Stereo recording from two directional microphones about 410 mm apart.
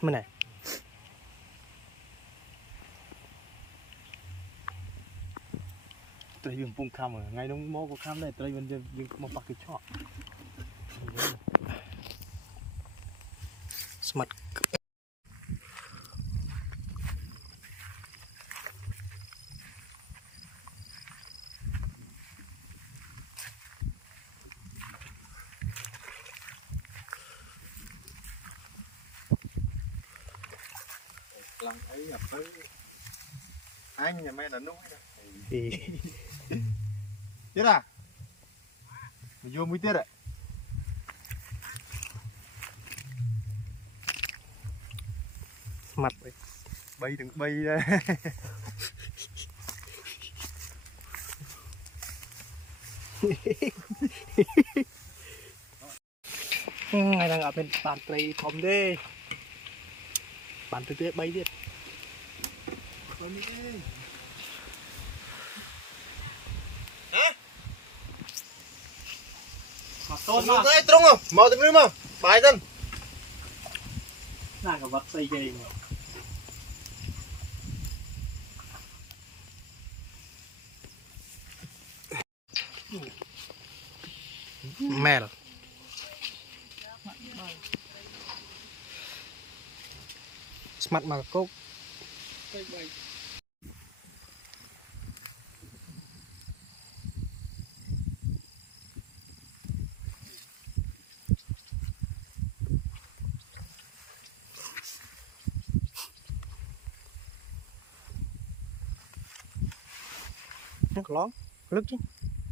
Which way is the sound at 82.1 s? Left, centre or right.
Centre.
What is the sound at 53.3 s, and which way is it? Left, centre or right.
Speech, centre.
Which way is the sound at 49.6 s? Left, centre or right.
Centre.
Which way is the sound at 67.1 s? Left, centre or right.
Centre.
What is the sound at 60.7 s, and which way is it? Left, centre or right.
Speech, centre.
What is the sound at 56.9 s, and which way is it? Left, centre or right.
Speech, centre.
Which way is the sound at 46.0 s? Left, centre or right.
Centre.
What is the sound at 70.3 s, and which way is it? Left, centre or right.
Speech, centre.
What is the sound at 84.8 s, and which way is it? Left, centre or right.
Speech, centre.